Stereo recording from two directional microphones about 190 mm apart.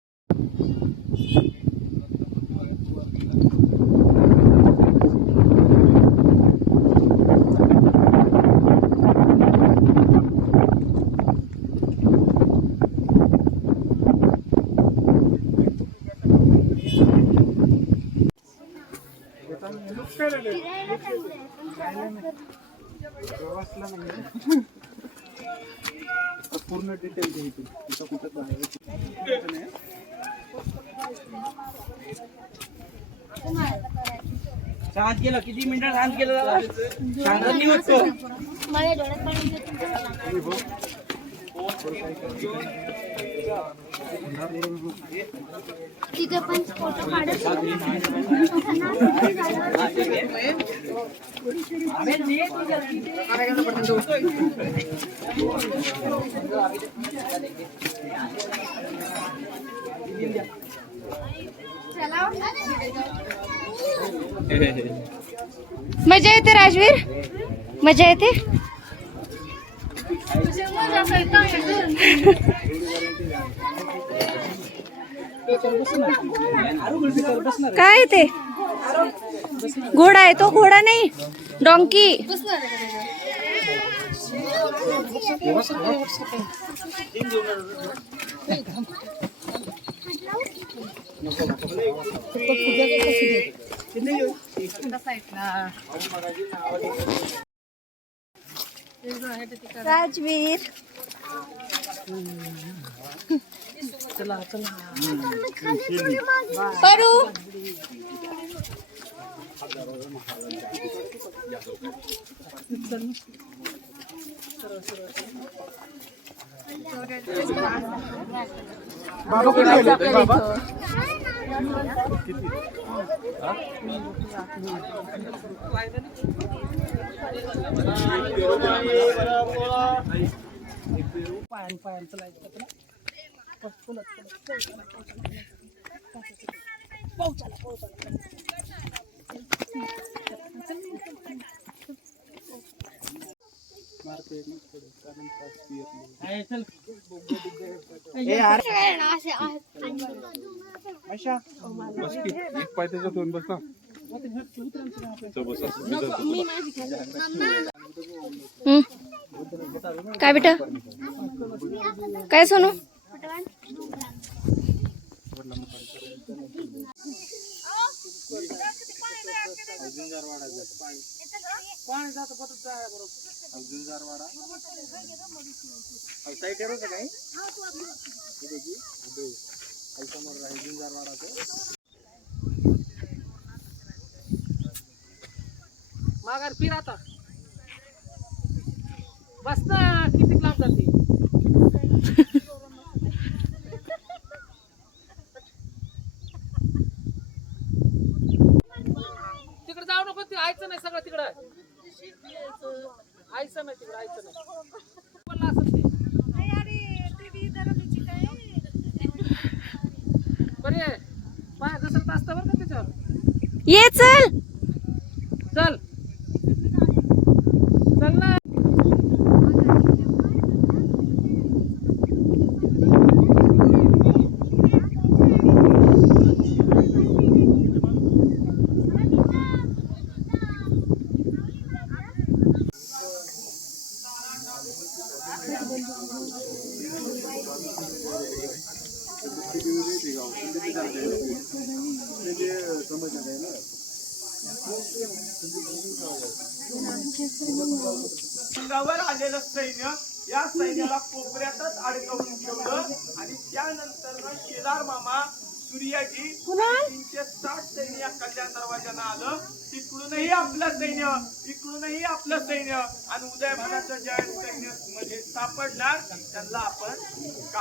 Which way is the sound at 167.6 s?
30° left (ahead or behind).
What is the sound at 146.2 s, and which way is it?
Speech, 40° left (ahead or behind).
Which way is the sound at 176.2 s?
55° right (ahead or behind).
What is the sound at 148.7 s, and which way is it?
A child's voice, 45° right (ahead or behind).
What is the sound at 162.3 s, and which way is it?
A woman's voice, 5° left (ahead or behind).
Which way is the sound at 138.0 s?
45° right (ahead or behind).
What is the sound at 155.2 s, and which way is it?
Speech, 25° left (ahead or behind).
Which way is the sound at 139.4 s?
15° right (ahead or behind).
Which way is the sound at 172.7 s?
30° right (ahead or behind).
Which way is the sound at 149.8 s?
30° right (ahead or behind).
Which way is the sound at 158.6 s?
10° right (ahead or behind).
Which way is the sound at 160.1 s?
5° right (ahead or behind).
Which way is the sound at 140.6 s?
40° left (ahead or behind).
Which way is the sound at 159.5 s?
40° left (ahead or behind).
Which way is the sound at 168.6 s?
45° left (ahead or behind).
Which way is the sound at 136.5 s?
55° left (ahead or behind).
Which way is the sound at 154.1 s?
45° left (ahead or behind).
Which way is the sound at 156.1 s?
25° left (ahead or behind).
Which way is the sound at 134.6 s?
45° right (ahead or behind).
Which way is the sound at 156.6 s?
50° left (ahead or behind).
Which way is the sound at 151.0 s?
40° right (ahead or behind).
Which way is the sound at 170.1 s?
45° right (ahead or behind).